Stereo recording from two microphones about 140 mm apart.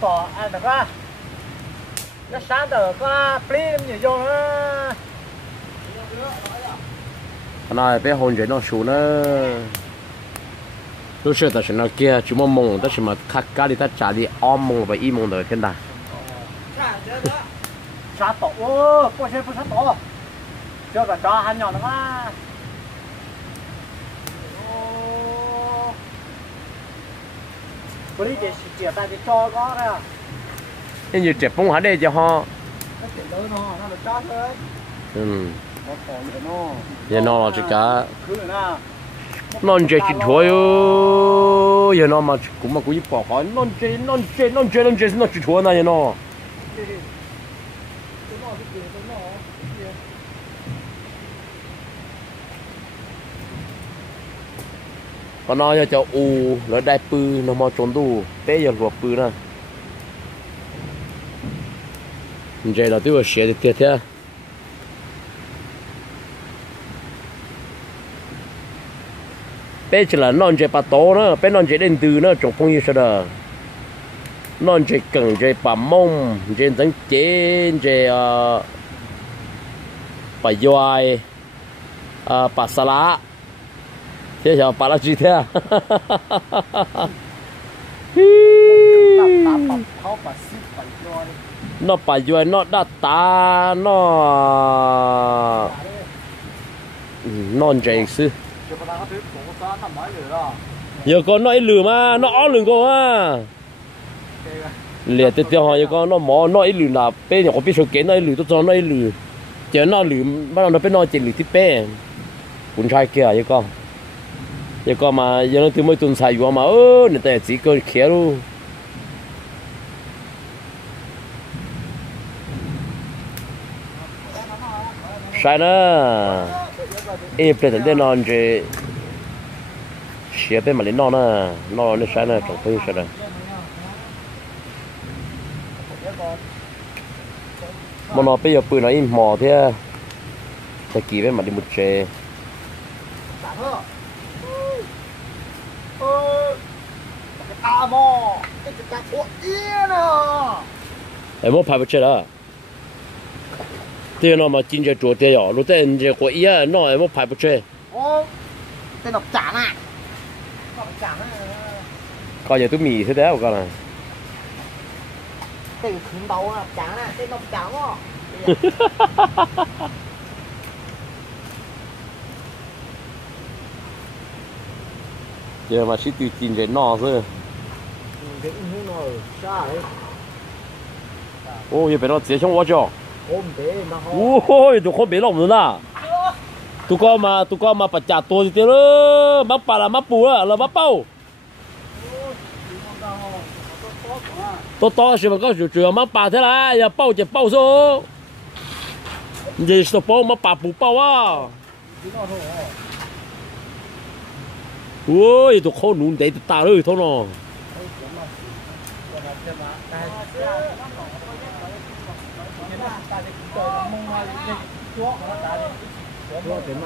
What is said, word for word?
bỏ à được qua nó sáng được qua plim nhiều vô nữa này bé hôn chuyện nó xuống nữa lúc xưa ta chỉ nó kia chúng mà mông ta chỉ mà khát cá đi ta trả đi om mông và y mông được thiên đàng trả tổ ô có xe không trả tổ chưa cả cho hắn nhỏ nữa mà bữa để chia ta để cho có ra nhưng như chẹp bông hả đây cho họ ừ giờ nó là chỉ cả non chơi chỉ thôi giờ nó mà cũng mà cũng ít bỏ khỏi non chơi non chơi non chơi non chơi nó chỉ thôi này nó còn nó cho u nó đại pư nó mau trốn tu té giờ ruột pư nè giờ là tôi sẽ được tiếp theo bé chỉ là non chơi bà to nữa bé non chơi đến từ nữa trồng phong như sao đó non chơi cần chơi bà mông chơi đánh chế chơi bà doai bà sa lá thế sao bà là gì thế nó bà doai nó đã ta nó non chơi sư giờ con nó lừa mà nó ó lừa con à liền tiếp theo họ giờ con nó mò nó lừa là bé nhỏ biết số kiến nó lừa tôi cho nó lừa giờ nó lừa bắt đầu nó bé nó chỉ lừa tiếp bé cuốn trai kia giờ con giờ con mà giờ nó từ mấy tuần xài vừa mà ơ người ta chỉ có khé luôn sai nữa em phải đến non chứ xé bên mà lấy non à non nó sai nè trồng cây sai nè mà nó bây giờ bự nó im mò thế ta kỳ bên mà đi một chế em muốn phải một chế đó thế nó mà chính cho chuột thế rồi lúc đấy giờ có ý à nó em muốn phải một chế tên độc chán à coi giờ tôi mì thế đấy con này tên khủng đầu à chán à tên độc chán quá giờ mà chỉ từ chín đến nọ thôi ô giờ phải nó直接冲我叫ô tôi không biết lòng nữa nè tụi con mà tụi con mà phải trả tôi thì thế đó mắc bà là mắc bù là là mắc bao to to thì mà có chủ chủ mắc bà thế là giờ bao chỉ bao số gì số bao mắc bà bù bao à ôi tụi con nún đấy ta rồi thôi nó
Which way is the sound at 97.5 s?
35° left (ahead or behind).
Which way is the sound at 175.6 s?
30° right (ahead or behind).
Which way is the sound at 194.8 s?
50° left (ahead or behind).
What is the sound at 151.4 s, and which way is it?
Speech, 55° left (ahead or behind).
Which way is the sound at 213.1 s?
90° right.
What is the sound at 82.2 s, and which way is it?
Speech, 30° left (ahead or behind).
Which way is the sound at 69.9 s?
25° left (ahead or behind).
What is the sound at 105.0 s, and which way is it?
Speech, 40° left (ahead or behind).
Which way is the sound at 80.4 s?
30° left (ahead or behind).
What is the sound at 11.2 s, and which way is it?
Speech, 35° left (ahead or behind).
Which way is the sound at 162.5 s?
10° left (ahead or behind).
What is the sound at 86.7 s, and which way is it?
Speech, 35° left (ahead or behind).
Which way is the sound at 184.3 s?
Centre (ahead or behind).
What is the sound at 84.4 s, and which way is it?
Speech, 30° left (ahead or behind).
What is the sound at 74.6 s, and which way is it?
Speech, 25° left (ahead or behind).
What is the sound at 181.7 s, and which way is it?
Speech, 10° right (ahead or behind).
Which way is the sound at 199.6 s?
60° left (ahead or behind).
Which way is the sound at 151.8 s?
55° left (ahead or behind).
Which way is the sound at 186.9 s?
45° left (ahead or behind).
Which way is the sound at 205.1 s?
60° left (ahead or behind).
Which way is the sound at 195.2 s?
45° left (ahead or behind).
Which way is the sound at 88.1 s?
30° left (ahead or behind).